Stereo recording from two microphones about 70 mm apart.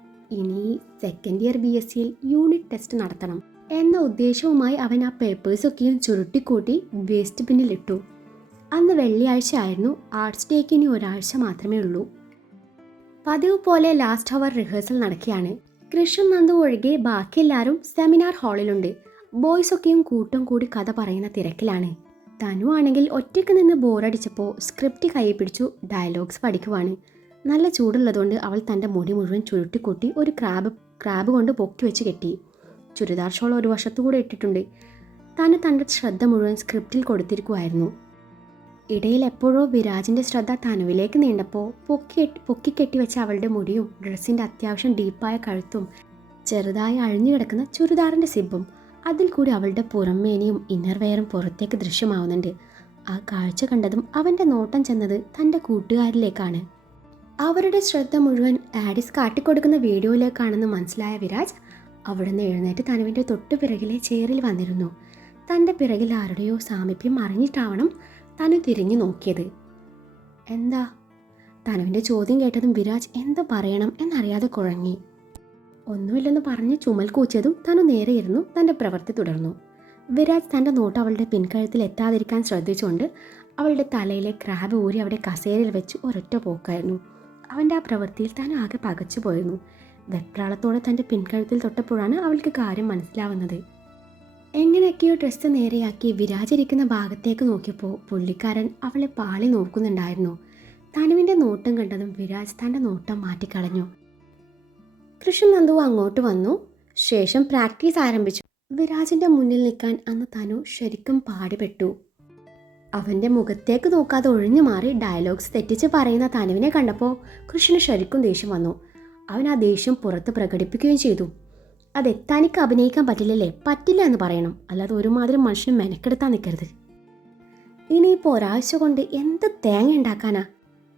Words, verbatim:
ഇനി second year B S സിയിൽ unit test നടത്തണം എന്ന ഉദ്ദേശവുമായി അവൻ ആ പേപ്പേഴ്സൊക്കെയും ചുരുട്ടിക്കൂട്ടി വേസ്റ്റ് ബിന്നിലിട്ടു. അന്ന് വെള്ളിയാഴ്ച ആയിരുന്നു. ആർട്സ് ഡേക്ക് ഇനി ഒരാഴ്ച മാത്രമേ ഉള്ളൂ. പതിവ് പോലെ ലാസ്റ്റ് അവർ റിഹേഴ്സൽ നടക്കുകയാണ്. കൃഷും നന്ദു ഒഴികെ ബാക്കിയെല്ലാവരും സെമിനാർ ഹാളിലുണ്ട്. ബോയ്സൊക്കെയും കൂട്ടം കൂടി കഥ പറയുന്ന തിരക്കിലാണ്. തനു ആണെങ്കിൽ ഒറ്റയ്ക്ക് നിന്ന് ബോറടിച്ചപ്പോൾ സ്ക്രിപ്റ്റ് കൈ പിടിച്ചു ഡയലോഗ്സ് പഠിക്കുവാണ്. നല്ല ചൂടുള്ളതുകൊണ്ട് അവൾ തൻ്റെ മുടി മുഴുവൻ ചുരുട്ടിക്കൊട്ടി ഒരു ക്രാബ് ക്രാബ് കൊണ്ട് പൊക്കി വെച്ച് കെട്ടി. ചുരിദാർ ഷോൾ ഒരു വശത്തുകൂടെ ഇട്ടിട്ടുണ്ട്. തനു തൻ്റെ ശ്രദ്ധ മുഴുവൻ സ്ക്രിപ്റ്റിൽ കൊടുത്തിരിക്കുമായിരുന്നു. ഇടയിൽ എപ്പോഴോ വിരാജിൻ്റെ ശ്രദ്ധ തനുവിലേക്ക് നീണ്ടപ്പോൾ പൊക്കി പൊക്കിക്കെട്ടി വെച്ച അവളുടെ മുടിയും ഡ്രസ്സിൻ്റെ അത്യാവശ്യം ഡീപ്പായ കഴുത്തും ചെറുതായി അഴിഞ്ഞു കിടക്കുന്ന ചുരിദാറിൻ്റെ സിബും അതിൽ കൂടി അവളുടെ പുറമേനിയും ഇന്നർ വെയറും പുറത്തേക്ക് ദൃശ്യമാവുന്നുണ്ട്. ആ കാഴ്ച കണ്ടതും അവൻ്റെ നോട്ടം ചെന്നത് തൻ്റെ കൂട്ടുകാരിലേക്കാണ്. അവരുടെ ശ്രദ്ധ മുഴുവൻ ആഡിസ് കാട്ടിക്കൊടുക്കുന്ന വീഡിയോയിലേക്കാണെന്ന് മനസ്സിലായ വിരാജ് അവിടെ നിന്ന് എഴുന്നേറ്റ് തനുവിൻ്റെ തൊട്ടു പിറകിലെ ചെയറിൽ വന്നിരുന്നു. തൻ്റെ പിറകിൽ ആരുടെയോ സാമീപ്യം അറിഞ്ഞിട്ടാവണം തനു തിരിഞ്ഞു നോക്കിയത്. എന്താ? തനുവിൻ്റെ ചോദ്യം കേട്ടതും വിരാജ് എന്ത് പറയണം എന്നറിയാതെ കുഴങ്ങി. ഒന്നുമില്ലെന്ന് പറഞ്ഞ് ചുമൽ കൂച്ചിയതും തനു നേരെ ഇരുന്നു തൻ്റെ പ്രവൃത്തി തുടർന്നു. വിരാജ് തൻ്റെ നോട്ട് അവളുടെ പിൻകഴുത്തിൽ എത്താതിരിക്കാൻ ശ്രദ്ധിച്ചുകൊണ്ട് അവളുടെ തലയിലെ ക്രാബ് ഊരി അവിടെ കസേരയിൽ വെച്ച് ഒരൊറ്റ പോക്കായിരുന്നു. അവൻ്റെ ആ പ്രവൃത്തിയിൽ താൻ ആകെ പകച്ചു പോയിരുന്നു. വെപ്രാളത്തോടെ തൻ്റെ പിൻകഴുത്തിൽ തൊട്ടപ്പോഴാണ് അവൾക്ക് കാര്യം മനസ്സിലാവുന്നത്. എങ്ങനെയൊക്കെയോ ഡ്രസ്സ് നേരെയാക്കി വിരാജിരിക്കുന്ന ഭാഗത്തേക്ക് നോക്കിയപ്പോൾ പുള്ളിക്കാരൻ അവളെ പാളി നോക്കുന്നുണ്ടായിരുന്നു. തനുവിൻ്റെ നോട്ടം കണ്ടതും വിരാജ് തൻ്റെ നോട്ടം മാറ്റിക്കളഞ്ഞു. കൃഷ്ണ നന്ദു അങ്ങോട്ട് വന്നു. ശേഷം പ്രാക്ടീസ് ആരംഭിച്ചു. വിരാജിൻ്റെ മുന്നിൽ നിൽക്കാൻ അന്ന് തനു ശരിക്കും പാടുപെട്ടു. അവൻ്റെ മുഖത്തേക്ക് നോക്കാതെ ഒഴിഞ്ഞു മാറി ഡയലോഗ്സ് തെറ്റിച്ച് പറയുന്ന തനുവിനെ കണ്ടപ്പോൾ കൃഷ്ണന് ശരിക്കും ദേഷ്യം വന്നു. അവൻ ആ ദേഷ്യം പുറത്ത് പ്രകടിപ്പിക്കുകയും ചെയ്തു. അതെ, തനിക്ക് അഭിനയിക്കാൻ പറ്റില്ലല്ലേ? പറ്റില്ല എന്ന് പറയണം, അല്ലാതെ ഒരുമാതിരി മനുഷ്യന് മെനക്കെടുത്താൻ നിൽക്കരുത്. ഇനിയിപ്പോൾ ഒരാഴ്ച കൊണ്ട് എന്ത് തേങ്ങ ഉണ്ടാക്കാനാ?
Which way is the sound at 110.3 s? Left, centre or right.
Right.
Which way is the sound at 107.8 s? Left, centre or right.
Centre.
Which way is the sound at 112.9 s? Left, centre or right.
Right.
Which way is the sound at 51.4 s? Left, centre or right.
Right.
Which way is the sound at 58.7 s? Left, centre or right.
Right.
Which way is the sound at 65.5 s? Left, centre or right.
Right.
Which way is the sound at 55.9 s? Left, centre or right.
Right.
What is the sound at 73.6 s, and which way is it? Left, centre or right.
Speech, right.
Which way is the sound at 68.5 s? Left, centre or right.
Centre.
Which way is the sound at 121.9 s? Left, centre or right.
Right.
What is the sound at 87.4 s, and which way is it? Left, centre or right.
Speech, right.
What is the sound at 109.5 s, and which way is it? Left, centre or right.
Speech, right.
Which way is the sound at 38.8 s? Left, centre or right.
Right.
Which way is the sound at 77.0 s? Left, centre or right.
Right.